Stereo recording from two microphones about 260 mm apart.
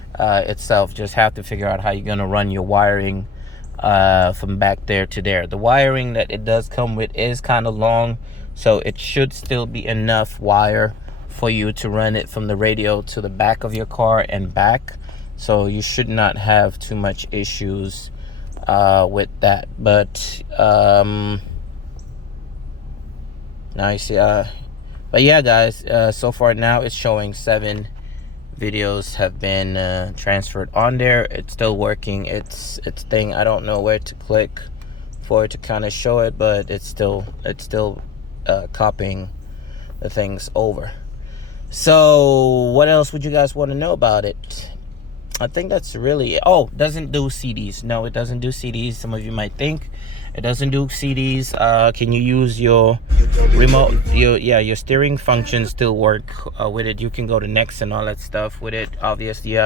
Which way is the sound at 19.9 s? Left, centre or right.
Left.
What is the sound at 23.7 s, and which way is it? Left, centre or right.
Speech, centre.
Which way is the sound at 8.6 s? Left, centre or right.
Right.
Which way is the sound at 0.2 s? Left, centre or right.
Centre.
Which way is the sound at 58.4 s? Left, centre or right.
Centre.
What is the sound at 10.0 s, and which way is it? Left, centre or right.
Speech, centre.